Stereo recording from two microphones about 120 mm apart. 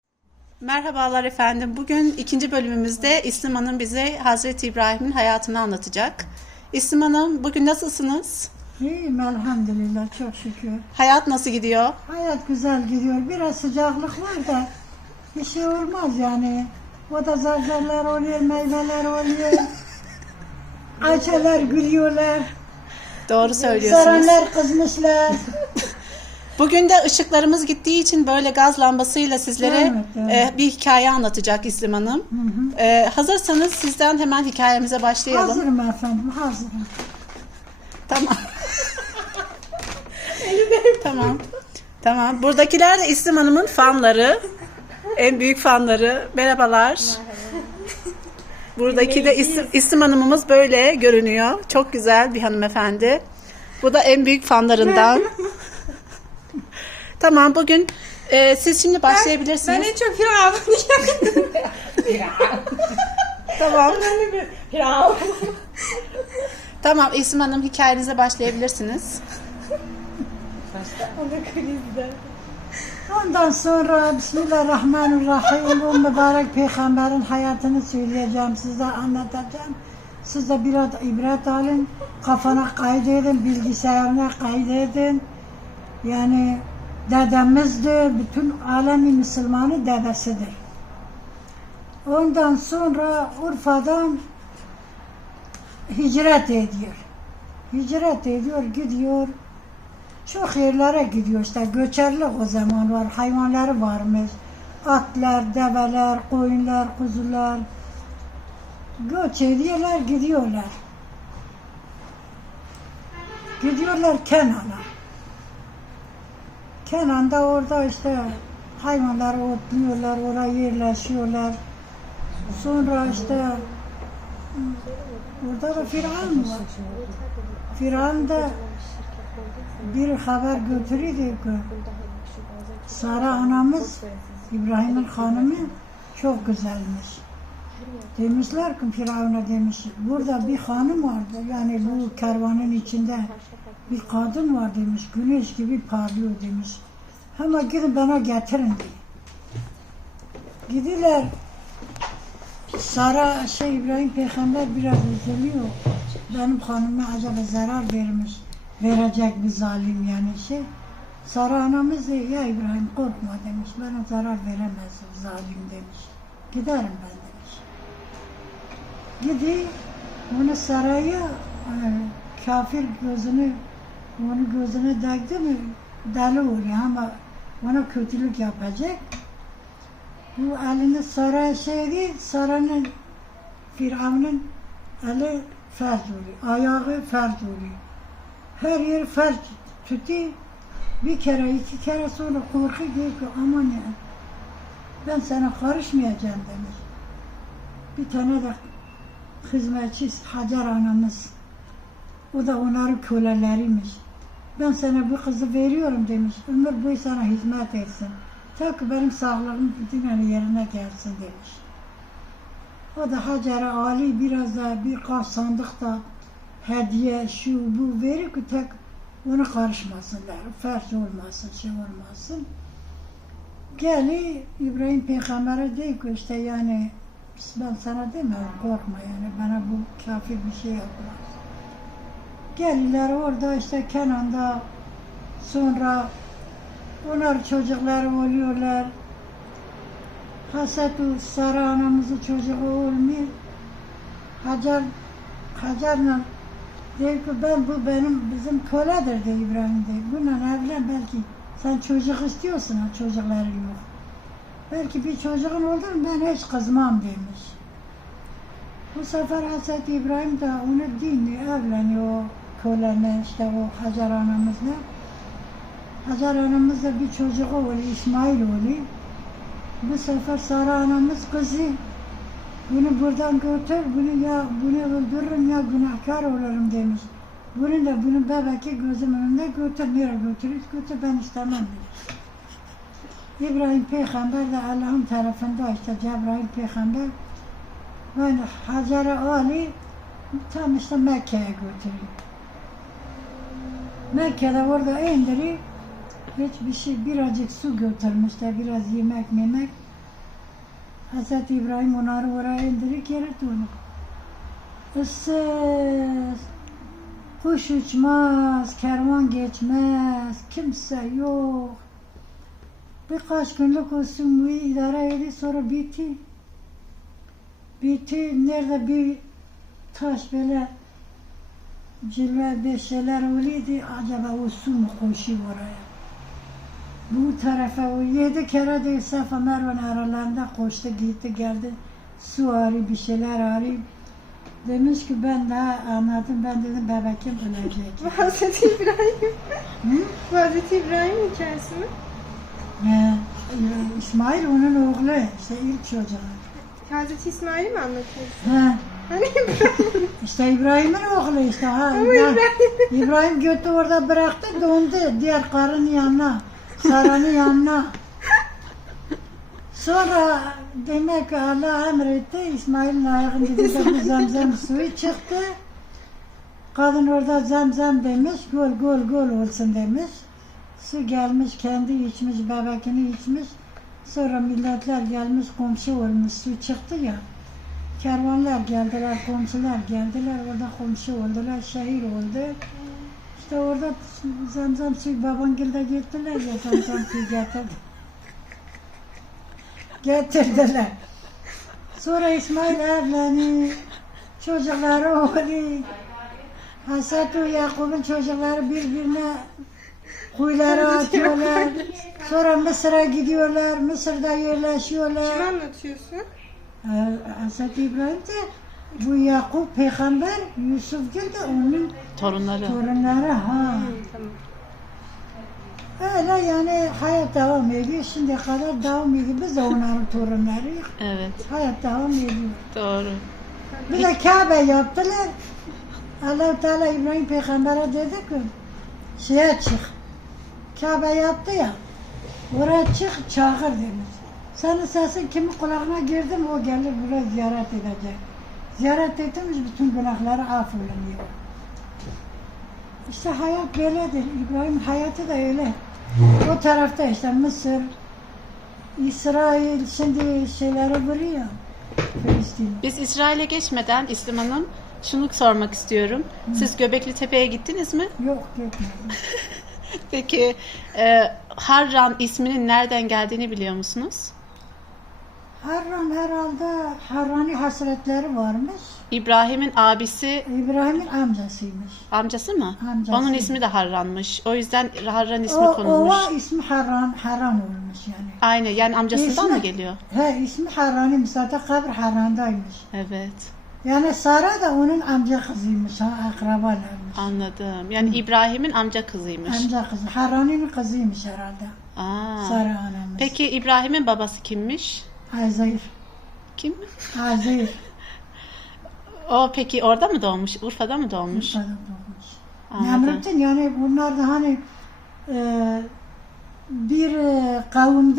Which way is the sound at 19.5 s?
35° right (ahead or behind).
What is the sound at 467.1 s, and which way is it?
A woman's voice, 25° right (ahead or behind).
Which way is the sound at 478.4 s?
40° right (ahead or behind).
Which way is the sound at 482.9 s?
35° right (ahead or behind).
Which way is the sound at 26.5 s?
35° right (ahead or behind).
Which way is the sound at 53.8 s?
10° right (ahead or behind).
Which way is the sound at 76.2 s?
25° right (ahead or behind).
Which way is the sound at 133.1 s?
20° right (ahead or behind).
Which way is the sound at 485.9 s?
20° right (ahead or behind).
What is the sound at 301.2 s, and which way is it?
Speech, 15° right (ahead or behind).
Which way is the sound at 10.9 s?
30° right (ahead or behind).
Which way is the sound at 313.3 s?
15° right (ahead or behind).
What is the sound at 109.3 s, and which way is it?
A man's voice, 25° right (ahead or behind).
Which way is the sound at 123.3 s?
15° right (ahead or behind).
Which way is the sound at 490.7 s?
15° right (ahead or behind).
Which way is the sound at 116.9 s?
20° right (ahead or behind).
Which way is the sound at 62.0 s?
30° right (ahead or behind).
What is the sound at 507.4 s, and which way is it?
A woman's voice, 25° right (ahead or behind).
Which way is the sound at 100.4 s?
25° right (ahead or behind).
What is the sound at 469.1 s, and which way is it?
A woman's voice, 35° right (ahead or behind).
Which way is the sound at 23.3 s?
35° right (ahead or behind).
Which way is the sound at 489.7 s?
30° right (ahead or behind).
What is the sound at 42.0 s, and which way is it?
A woman's voice, 30° right (ahead or behind).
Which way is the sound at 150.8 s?
20° right (ahead or behind).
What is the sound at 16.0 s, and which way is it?
Speech, 15° right (ahead or behind).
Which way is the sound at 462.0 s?
40° right (ahead or behind).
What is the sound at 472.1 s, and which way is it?
A woman's voice, 40° right (ahead or behind).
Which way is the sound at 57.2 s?
30° right (ahead or behind).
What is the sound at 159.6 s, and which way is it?
A woman's voice, 10° right (ahead or behind).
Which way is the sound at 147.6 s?
25° right (ahead or behind).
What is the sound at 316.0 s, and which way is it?
Speech, 20° right (ahead or behind).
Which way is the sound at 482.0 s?
20° right (ahead or behind).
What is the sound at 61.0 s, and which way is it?
Laughter, 25° right (ahead or behind).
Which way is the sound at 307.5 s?
15° right (ahead or behind).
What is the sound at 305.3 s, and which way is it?
Speech, 15° right (ahead or behind).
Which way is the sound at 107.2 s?
20° right (ahead or behind).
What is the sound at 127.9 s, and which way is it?
Speech, 15° right (ahead or behind).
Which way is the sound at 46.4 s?
15° right (ahead or behind).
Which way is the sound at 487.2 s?
40° right (ahead or behind).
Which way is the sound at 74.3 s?
30° right (ahead or behind).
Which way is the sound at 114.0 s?
20° right (ahead or behind).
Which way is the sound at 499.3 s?
40° right (ahead or behind).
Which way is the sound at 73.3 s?
20° right (ahead or behind).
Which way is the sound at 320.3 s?
20° right (ahead or behind).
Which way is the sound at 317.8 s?
15° right (ahead or behind).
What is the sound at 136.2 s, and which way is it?
A woman's voice, centre (ahead or behind).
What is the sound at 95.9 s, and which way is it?
A man's voice, 25° right (ahead or behind).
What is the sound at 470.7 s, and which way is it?
A woman's voice, 25° right (ahead or behind).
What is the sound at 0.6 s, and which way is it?
A woman's voice, 30° right (ahead or behind).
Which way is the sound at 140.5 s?
20° right (ahead or behind).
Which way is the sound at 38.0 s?
35° right (ahead or behind).